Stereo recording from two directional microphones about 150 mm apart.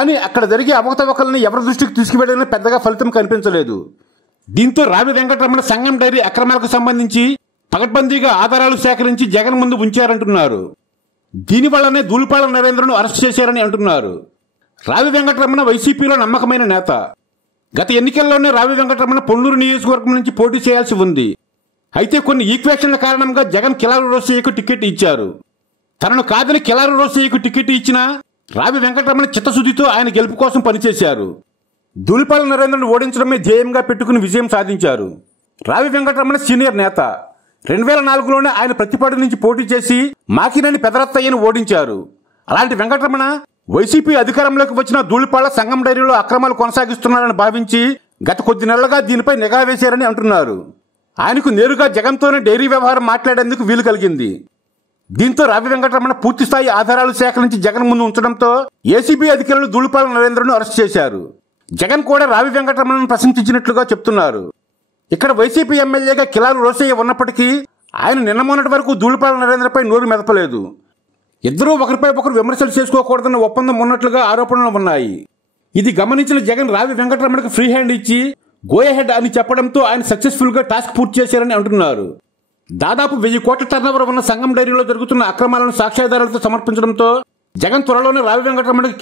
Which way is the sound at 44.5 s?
15° left (ahead or behind).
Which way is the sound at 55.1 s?
20° left (ahead or behind).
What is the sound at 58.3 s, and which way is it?
A man's voice, 20° left (ahead or behind).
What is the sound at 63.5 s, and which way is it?
A man's voice, 20° left (ahead or behind).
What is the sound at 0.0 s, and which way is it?
Speech, 30° left (ahead or behind).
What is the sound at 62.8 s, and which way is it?
Speech, centre (ahead or behind).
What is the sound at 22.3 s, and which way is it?
A man's voice, 45° left (ahead or behind).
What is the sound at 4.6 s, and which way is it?
A man's voice, 45° left (ahead or behind).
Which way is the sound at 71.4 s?
35° left (ahead or behind).